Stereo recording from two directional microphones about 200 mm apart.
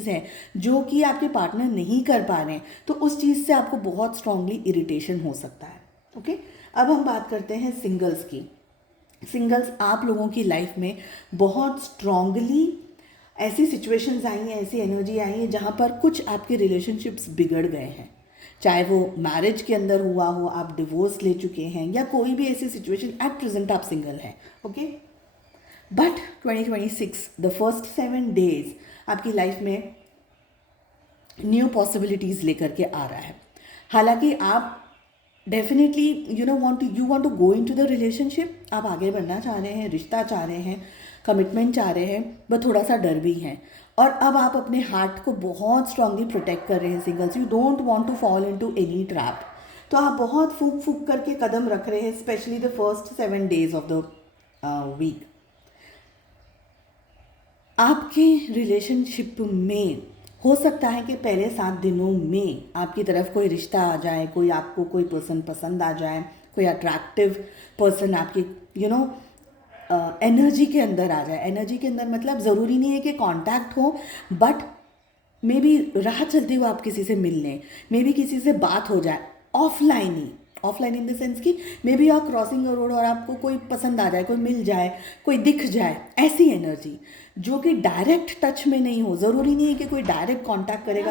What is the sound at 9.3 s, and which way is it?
A woman's voice, 40° left (ahead or behind).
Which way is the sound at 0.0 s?
40° left (ahead or behind).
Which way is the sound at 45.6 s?
40° left (ahead or behind).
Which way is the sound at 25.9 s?
45° left (ahead or behind).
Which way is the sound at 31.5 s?
40° left (ahead or behind).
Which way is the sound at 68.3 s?
40° left (ahead or behind).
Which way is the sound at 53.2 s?
40° left (ahead or behind).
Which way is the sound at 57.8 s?
45° left (ahead or behind).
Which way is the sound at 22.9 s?
40° left (ahead or behind).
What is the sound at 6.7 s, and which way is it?
A woman's voice, 40° left (ahead or behind).